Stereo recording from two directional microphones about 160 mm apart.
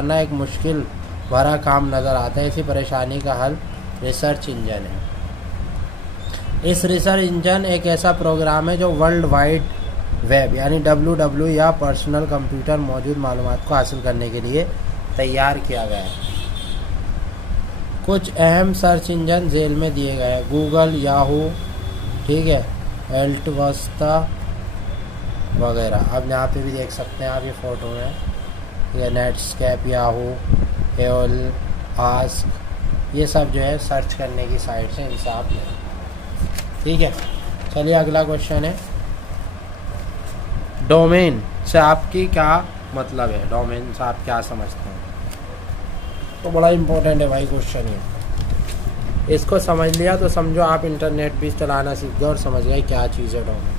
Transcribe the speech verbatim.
करना एक मुश्किल भरा काम नज़र आता है। इसी परेशानी का हल रिसर्च इंजन है। इस रिसर्च इंजन एक ऐसा प्रोग्राम है जो वर्ल्ड वाइड वेब यानी डब्ल्यू डब्ल्यू या पर्सनल कंप्यूटर मौजूद मालूमात को हासिल करने के लिए तैयार किया गया है। कुछ अहम सर्च इंजन जेल में दिए गए हैं, गूगल, याहू, ठीक है, एल्टवस्ता वगैरह। अब यहाँ पे भी देख सकते हैं आप ये फ़ोटो में, ये नेटस्केप, याहू, एओल, आस्क, ये सब जो है सर्च करने की साइट से इंसाफ है। ठीक है, चलिए अगला क्वेश्चन है, डोमेन से आपकी क्या मतलब है? डोमेन से आप क्या समझते हैं? तो बड़ा इम्पोर्टेंट है भाई क्वेश्चन ये। इसको समझ लिया तो समझो आप इंटरनेट भी चलाना सीख गए और समझ गए क्या चीज़ है डोमेन।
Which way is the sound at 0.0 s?
30° right (ahead or behind).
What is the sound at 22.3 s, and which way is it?
Speech, 30° right (ahead or behind).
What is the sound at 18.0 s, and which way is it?
Speech, 30° right (ahead or behind).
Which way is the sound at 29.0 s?
25° right (ahead or behind).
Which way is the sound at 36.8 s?
35° right (ahead or behind).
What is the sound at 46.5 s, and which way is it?
Speech, 35° right (ahead or behind).